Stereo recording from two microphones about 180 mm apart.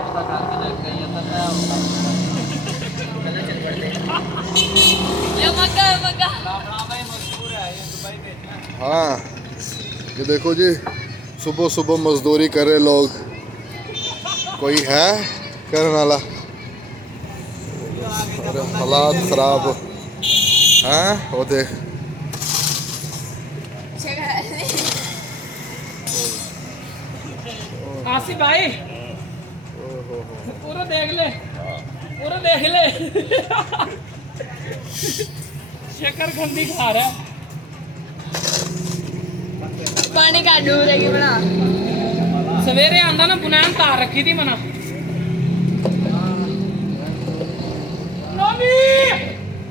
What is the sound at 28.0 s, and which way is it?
A woman's voice, 70° left (ahead or behind).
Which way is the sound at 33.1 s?
30° left (ahead or behind).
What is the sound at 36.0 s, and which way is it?
Speech, 55° left (ahead or behind).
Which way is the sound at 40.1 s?
40° left (ahead or behind).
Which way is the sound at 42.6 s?
65° right (ahead or behind).